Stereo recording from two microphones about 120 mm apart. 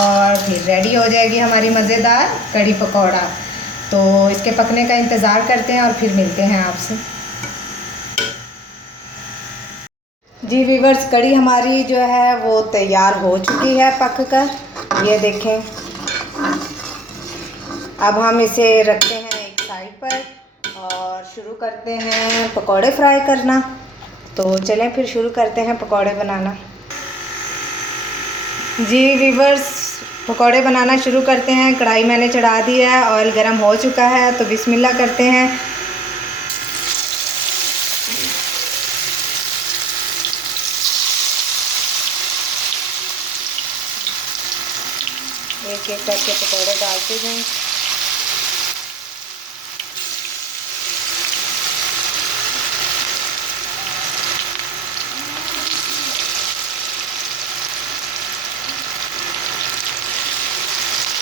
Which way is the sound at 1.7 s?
60° left (ahead or behind).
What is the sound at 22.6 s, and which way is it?
A woman's voice, 20° left (ahead or behind).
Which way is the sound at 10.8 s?
40° left (ahead or behind).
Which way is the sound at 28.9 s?
Centre (ahead or behind).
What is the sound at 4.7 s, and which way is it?
A woman's voice, 60° left (ahead or behind).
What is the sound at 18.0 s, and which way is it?
Speech, 15° left (ahead or behind).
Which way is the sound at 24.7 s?
Centre (ahead or behind).